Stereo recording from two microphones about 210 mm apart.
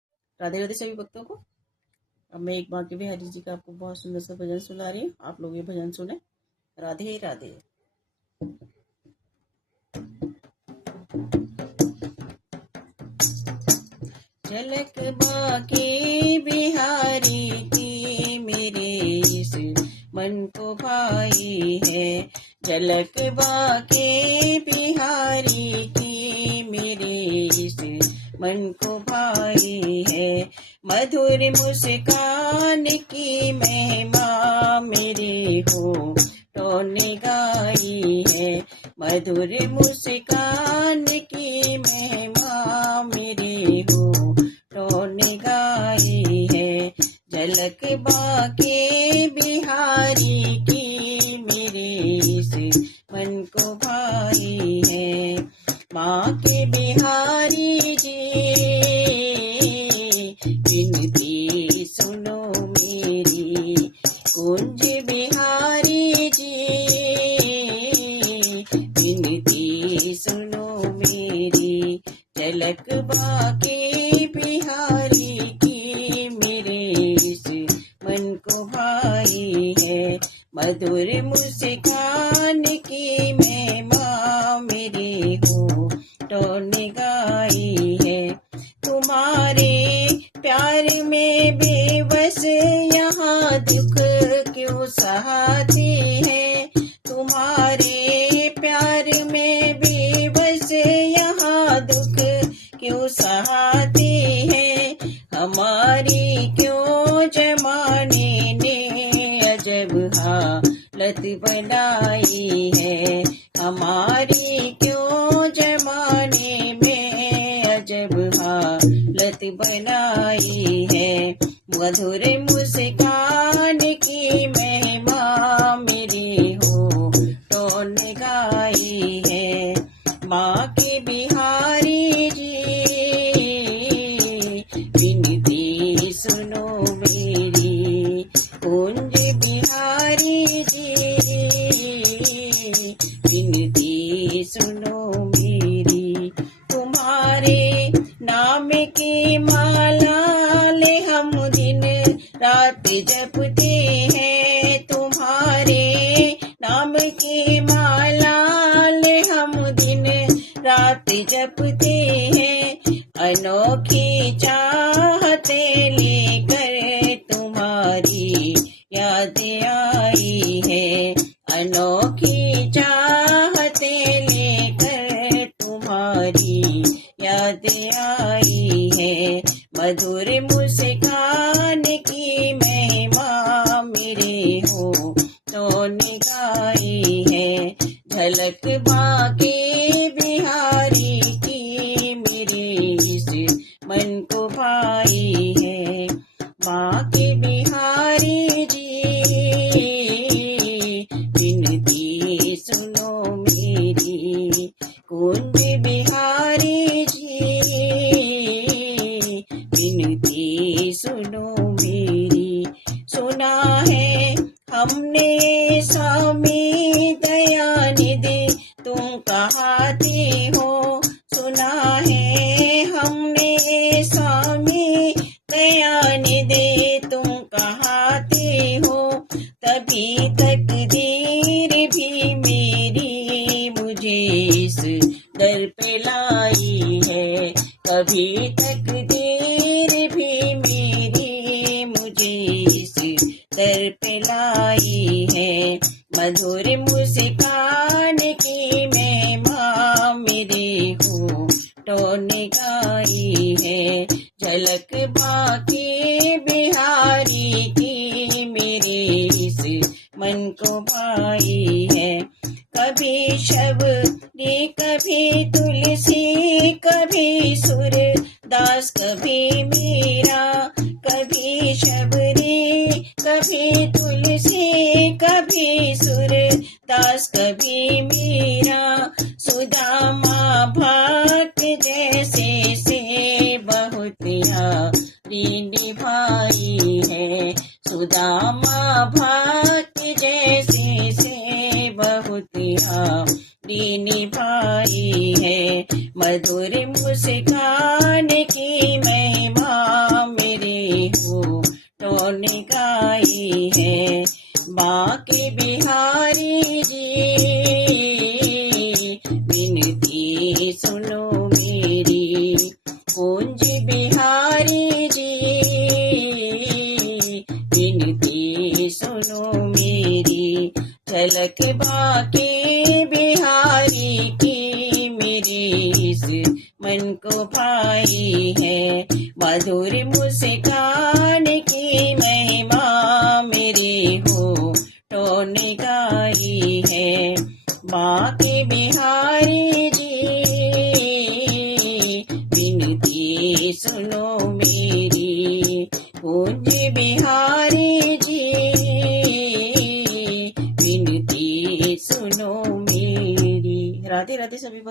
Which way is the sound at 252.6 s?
25° left (ahead or behind).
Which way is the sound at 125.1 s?
20° left (ahead or behind).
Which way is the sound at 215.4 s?
25° left (ahead or behind).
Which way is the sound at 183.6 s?
75° left (ahead or behind).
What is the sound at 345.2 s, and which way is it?
Music, 20° left (ahead or behind).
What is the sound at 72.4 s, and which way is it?
Music, 25° left (ahead or behind).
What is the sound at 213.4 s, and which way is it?
Music, 25° left (ahead or behind).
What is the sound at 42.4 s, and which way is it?
Music, 20° left (ahead or behind).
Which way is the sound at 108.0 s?
85° left.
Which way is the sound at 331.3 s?
25° left (ahead or behind).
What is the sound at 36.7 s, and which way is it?
Music, 20° left (ahead or behind).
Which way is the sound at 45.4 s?
25° left (ahead or behind).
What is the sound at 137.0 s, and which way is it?
Music, 80° left.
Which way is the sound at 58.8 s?
25° left (ahead or behind).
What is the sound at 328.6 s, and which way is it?
Mantra, 25° left (ahead or behind).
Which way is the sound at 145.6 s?
45° left (ahead or behind).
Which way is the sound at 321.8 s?
25° left (ahead or behind).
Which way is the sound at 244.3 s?
25° left (ahead or behind).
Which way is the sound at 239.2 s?
20° left (ahead or behind).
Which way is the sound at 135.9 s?
45° left (ahead or behind).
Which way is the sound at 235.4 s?
25° left (ahead or behind).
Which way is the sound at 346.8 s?
25° left (ahead or behind).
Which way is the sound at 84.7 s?
25° left (ahead or behind).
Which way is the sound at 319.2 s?
45° left (ahead or behind).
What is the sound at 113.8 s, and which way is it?
Music, 25° left (ahead or behind).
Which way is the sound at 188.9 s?
25° left (ahead or behind).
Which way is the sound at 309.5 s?
80° left.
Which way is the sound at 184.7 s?
45° left (ahead or behind).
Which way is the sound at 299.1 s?
20° left (ahead or behind).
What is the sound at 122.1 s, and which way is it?
Music, 20° left (ahead or behind).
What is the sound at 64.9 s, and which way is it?
Music, 20° left (ahead or behind).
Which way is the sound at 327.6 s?
25° left (ahead or behind).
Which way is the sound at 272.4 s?
25° left (ahead or behind).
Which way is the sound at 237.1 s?
20° left (ahead or behind).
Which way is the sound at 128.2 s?
25° left (ahead or behind).